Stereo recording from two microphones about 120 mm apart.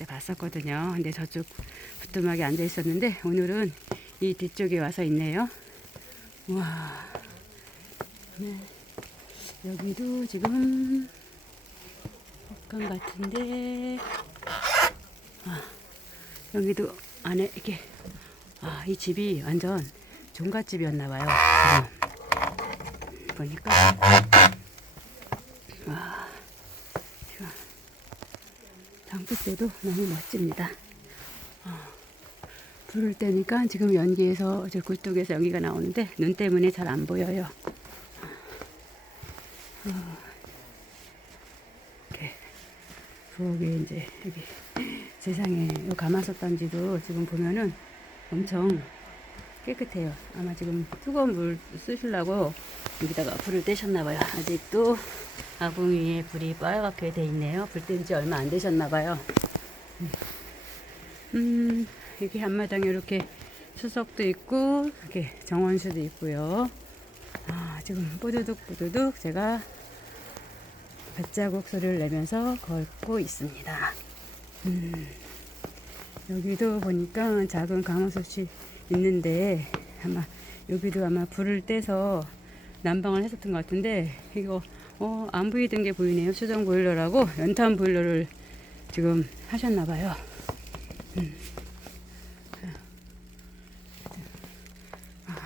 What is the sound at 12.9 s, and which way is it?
Speech, 45° left (ahead or behind).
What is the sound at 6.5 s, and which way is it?
Speech, 25° left (ahead or behind).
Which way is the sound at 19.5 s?
20° left (ahead or behind).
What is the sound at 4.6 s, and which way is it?
Speech, centre (ahead or behind).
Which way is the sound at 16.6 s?
10° left (ahead or behind).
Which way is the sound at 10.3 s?
35° left (ahead or behind).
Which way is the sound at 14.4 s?
Centre (ahead or behind).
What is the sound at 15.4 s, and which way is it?
Speech, 35° left (ahead or behind).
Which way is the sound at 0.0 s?
Centre (ahead or behind).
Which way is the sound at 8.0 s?
10° left (ahead or behind).